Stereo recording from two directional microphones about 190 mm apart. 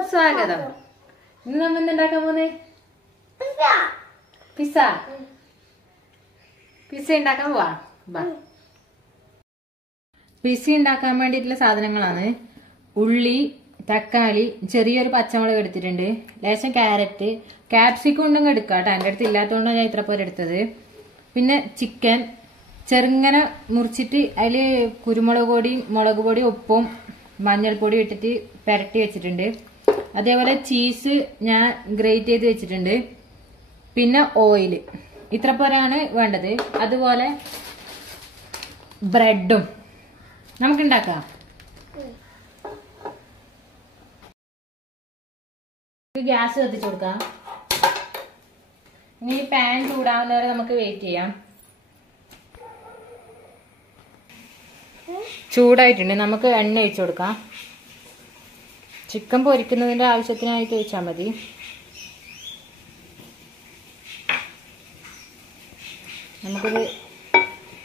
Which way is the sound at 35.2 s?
40° right (ahead or behind).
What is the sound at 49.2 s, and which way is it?
A woman's voice, 45° right (ahead or behind).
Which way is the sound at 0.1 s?
Centre (ahead or behind).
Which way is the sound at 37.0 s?
60° right (ahead or behind).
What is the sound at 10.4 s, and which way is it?
A woman's voice, 45° right (ahead or behind).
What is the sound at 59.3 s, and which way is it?
A woman's voice, 25° right (ahead or behind).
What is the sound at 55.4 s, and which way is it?
A woman's voice, 20° right (ahead or behind).